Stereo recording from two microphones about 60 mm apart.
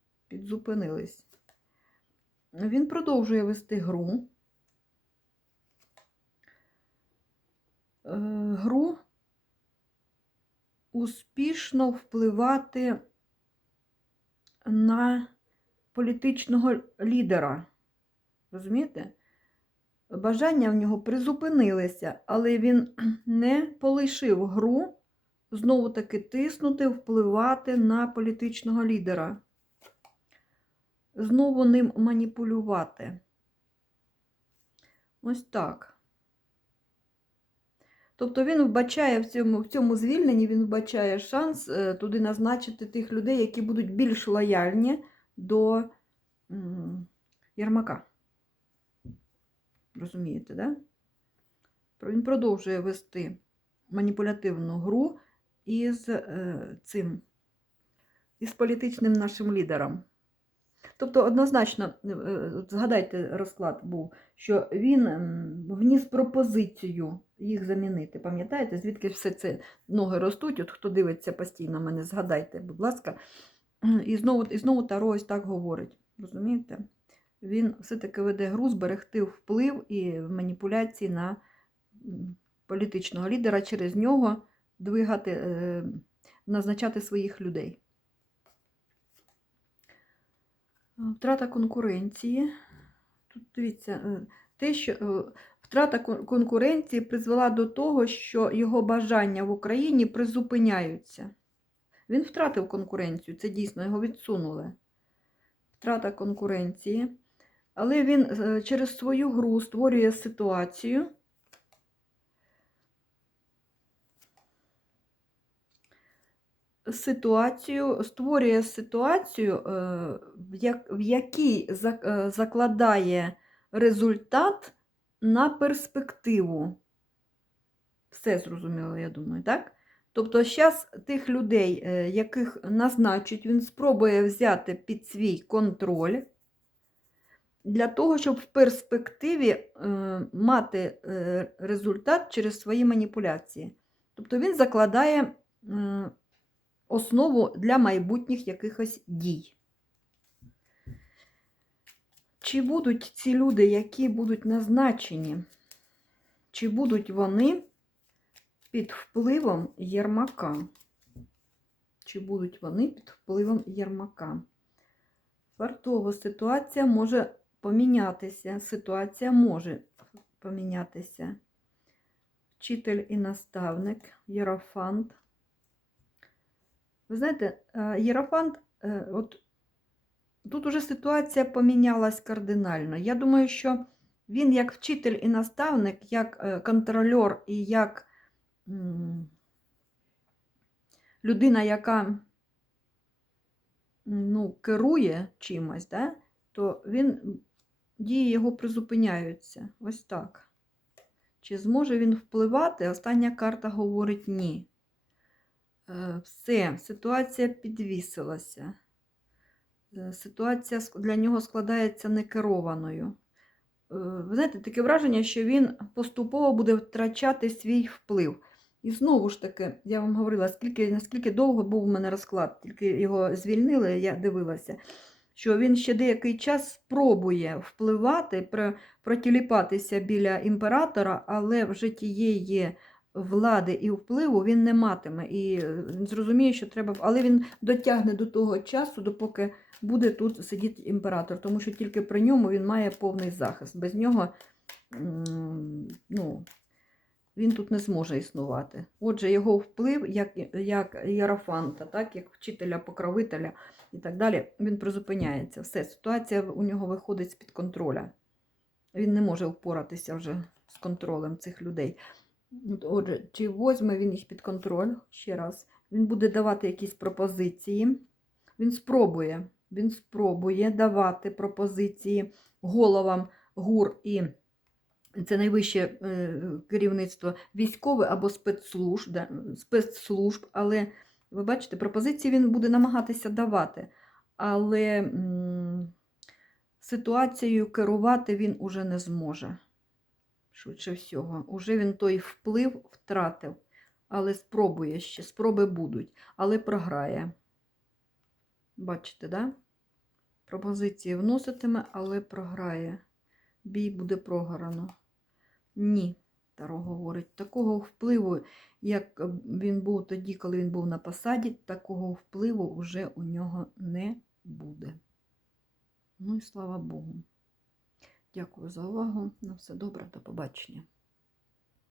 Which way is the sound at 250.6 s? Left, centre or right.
Centre.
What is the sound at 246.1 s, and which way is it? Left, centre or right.
Speech, left.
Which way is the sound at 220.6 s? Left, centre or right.
Centre.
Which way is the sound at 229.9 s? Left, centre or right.
Centre.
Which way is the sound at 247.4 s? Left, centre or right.
Centre.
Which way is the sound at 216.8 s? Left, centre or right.
Centre.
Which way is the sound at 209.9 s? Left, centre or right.
Centre.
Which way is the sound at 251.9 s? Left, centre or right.
Centre.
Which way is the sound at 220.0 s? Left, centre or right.
Left.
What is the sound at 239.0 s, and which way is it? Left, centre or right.
Speech, left.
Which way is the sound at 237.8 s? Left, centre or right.
Left.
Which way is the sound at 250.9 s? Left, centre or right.
Right.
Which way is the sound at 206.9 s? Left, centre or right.
Centre.